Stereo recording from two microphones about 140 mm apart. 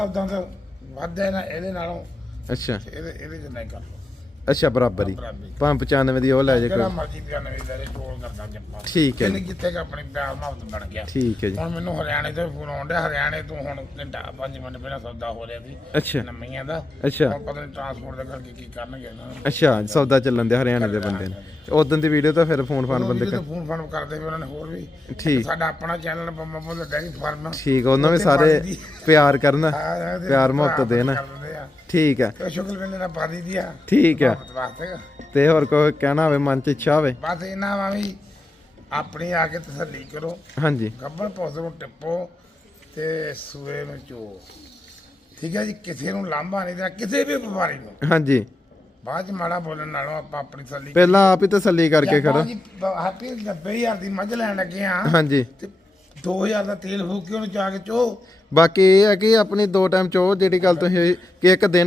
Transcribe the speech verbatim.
ਦੰਦ ਵੱਧਦੇ ਨਾ ਇਹਦੇ ਨਾਲੋਂ। ਅੱਛਾ ਇਹਦੇ ਇਹਦੇ ਜਿੰਨਾ ਹੀ ਕਰ ਲਓ। ਅੱਛਾ ਬਰਾਬਰ ਹੀ ਭਾਵੇਂ ਪਚਾਨਵੇਂ ਦੀ ਉਹ ਲੈ ਜੇ ਕੋਈ ਮਰਜ਼ੀ ਪਚਾਨਵੇਂ ਦਾ ਕੋਲ ਕਰਦਾ ਜੱਪਾ। ਠੀਕ ਹੈ ਜੀ ਜਿੱਥੇ ਆਪਣੀ ਪਿਆਰ ਮੁਹੱਬਤ ਬਣ ਗਿਆ। ਠੀਕ ਹੈ ਜੀ। ਹੁਣ ਮੈਨੂੰ ਹਰਿਆਣੇ ਤੋਂ ਫੋਨ ਆਉਂਦਾ, ਹਰਿਆਣੇ ਤੋਂ ਹੁਣ ਘੰਟਾ ਪੰਜ ਮਿੰਟ ਪਹਿਲਾਂ ਸੌਦਾ ਹੋ ਰਿਹਾ ਸੀ। ਅੱਛਾ ਨਵੀਆਂ ਦਾ। ਅੱਛਾ ਪਤਾ ਨਹੀਂ ਟਰਾਂਸਪੋਰਟ ਦੇ ਕਰਕੇ ਕੀ ਕਰਨਗੇ। ਅੱਛਾ ਸੌਦਾ ਚੱਲਣ ਦੇ ਹਰਿਆਣੇ ਦੇ ਬੰਦੇ ਨੇ ਉਦੋਂ ਦੀ ਵੀਡੀਓ ਤਾਂ ਫਿਰ ਫੋਨ ਫਾਨ ਬੰਦੇ ਫੋਨ ਫਾਨ ਕਰਦੇ ਵੀ ਉਹਨਾਂ ਨੇ ਹੋਰ ਵੀ। ਠੀਕ ਸਾਡਾ ਆਪਣਾ ਚੈਨਲ ਪੰਮਾ ਬੋਲ ਡੈਰੀ ਫਾਰਮ। ਠੀਕ ਉਹਨਾਂ ਵੀ ਸਾਰੇ ਪਿਆਰ ਕਰਨਾ ਪਿਆਰ ਮੁਹੱਬਤ ਦੇਣਾ। ਠੀਕ ਹੈ ਸ਼ੁਕਰ ਵੇਲੇ ਨਾ ਪਾ ਦੀ ਆ। ਠੀਕ ਹੈ ਤੇ ਹੋਰ ਕੋਈ ਕਹਿਣਾ ਹੋਵੇ ਮਨ ਚ ਇੱਛਾ ਹੋਵੇ ਬਸ ਇਹਨਾਂ ਵਾ ਵੀ ਆਪਣੀ ਆ ਕੇ ਤਸੱਲੀ ਕਰੋ। ਹਾਂਜੀ ਗੱਬਰ ਪੌਦੇ ਨੂੰ ਟਿੱਪੋ ਤੇ ਸੂਏ ਨੂੰ ਚੋ। ਠੀਕ ਹੈ ਜੀ ਕਿਸੇ ਨੂੰ ਲਾਂਭਾ ਨਹੀਂ ਦੇਣਾ ਕਿਸੇ ਵੀ ਵਪਾਰੀ ਨੂੰ। ਹਾਂਜੀ ਬਾਅਦ ਚ ਮਾੜਾ ਬੋਲਣ ਨਾਲੋਂ ਆਪਾਂ ਆਪਣੀ ਤਸੱਲੀ ਪਹਿਲਾਂ ਆਪ ਹੀ ਤਸੱਲੀ ਕਰਕੇ ਕਰੋ। ਹੈਪੀ ਨੱਬੇ ਹਜ਼ਾਰ ਦੀ ਮੱਝ ਲੈਣ ਲੱਗੇ ਆ। ਹਾਂਜੀ ਤੇ ਦੋ ਹਜ਼ਾਰ ਦਾ ਤੇਲ ਫੂਕ ਕੇ ਉਹਨੂੰ ਜਾ ਕੇ ਚੋ। ਬਾਕੀ ਇਹ ਹੈ ਕਿ ਆਪਣੀ ਦੋ ਟਾਈਮ ਚੋ ਜਿਹੜੀ ਗੱਲ ਤੁਸੀਂ ਕਿ ਇੱਕ ਦਿਨ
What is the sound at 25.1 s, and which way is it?
Speech, 25° left (ahead or behind).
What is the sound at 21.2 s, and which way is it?
Speech, 25° left (ahead or behind).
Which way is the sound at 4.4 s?
25° left (ahead or behind).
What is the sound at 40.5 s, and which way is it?
A man's voice, 15° left (ahead or behind).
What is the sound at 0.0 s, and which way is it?
A man's voice, centre (ahead or behind).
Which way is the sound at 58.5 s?
25° left (ahead or behind).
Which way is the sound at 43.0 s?
35° left (ahead or behind).